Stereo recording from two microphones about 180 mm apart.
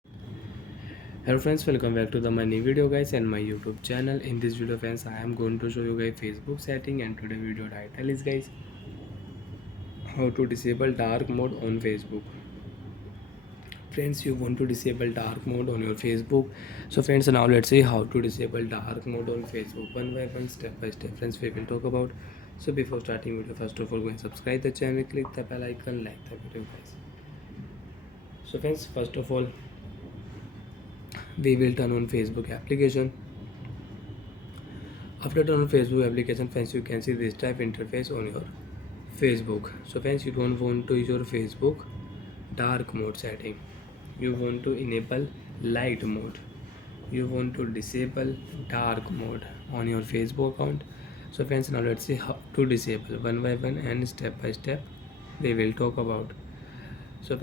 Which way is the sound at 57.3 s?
70° left (ahead or behind).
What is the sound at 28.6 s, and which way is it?
Speech, 40° left (ahead or behind).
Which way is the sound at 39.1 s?
60° left (ahead or behind).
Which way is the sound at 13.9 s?
45° left (ahead or behind).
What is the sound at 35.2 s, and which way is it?
Speech, 55° left (ahead or behind).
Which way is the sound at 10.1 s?
55° left (ahead or behind).